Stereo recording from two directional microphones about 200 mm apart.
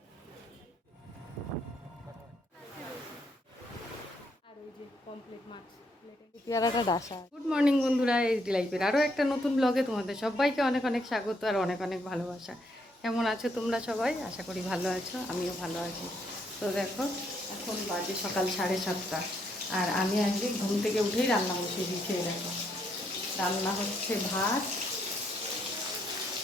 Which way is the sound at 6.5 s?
20° left (ahead or behind).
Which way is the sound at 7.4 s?
5° right (ahead or behind).